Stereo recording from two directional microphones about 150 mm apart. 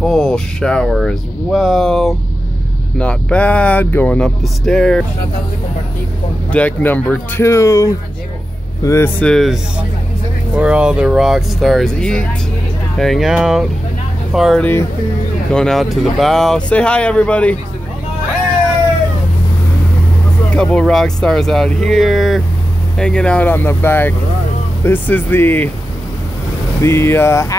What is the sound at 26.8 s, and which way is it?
Speech, 15° left (ahead or behind).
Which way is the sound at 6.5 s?
10° left (ahead or behind).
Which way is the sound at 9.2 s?
Centre (ahead or behind).